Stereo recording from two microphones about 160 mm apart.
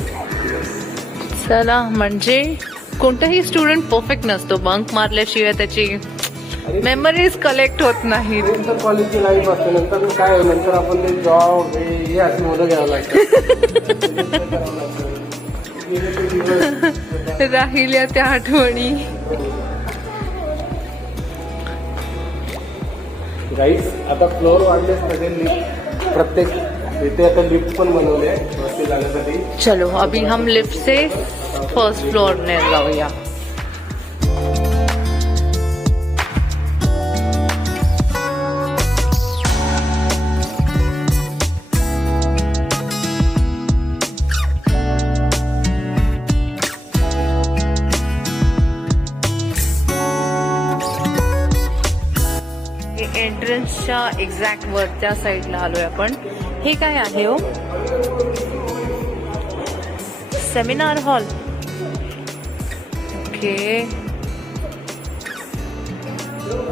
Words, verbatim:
चला, म्हणजे कोणताही स्टुडंट परफेक्ट नसतो. बंक मारल्याशिवाय त्याची मेमरीज कलेक्ट होत नाहीत. कॉलेजची लाईफ असते, नंतर काय नंतर आपण ते जॉब हे अशी मुलं घ्यावं लागतं. राहिल्या त्या आठवणी. गाईस, आता फ्लोअर वाढले प्रत्येक इथे आता लिफ्ट पण बनवले वरती जाण्यासाठी. चलो अभी हम लिफ्ट से फर्स्ट फ्लोर ने जाऊया. एंट्रन्सच्या एक्झॅक्ट वरच्या साईडला आलोय आपण. हे काय आहे हो? Seminar hall. ओके,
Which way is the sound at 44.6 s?
Centre (ahead or behind).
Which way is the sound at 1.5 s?
5° left (ahead or behind).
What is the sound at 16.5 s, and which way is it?
Music, centre (ahead or behind).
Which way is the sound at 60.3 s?
Centre (ahead or behind).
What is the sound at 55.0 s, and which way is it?
Speech, 30° right (ahead or behind).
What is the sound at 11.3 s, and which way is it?
A woman's voice, centre (ahead or behind).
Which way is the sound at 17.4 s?
5° right (ahead or behind).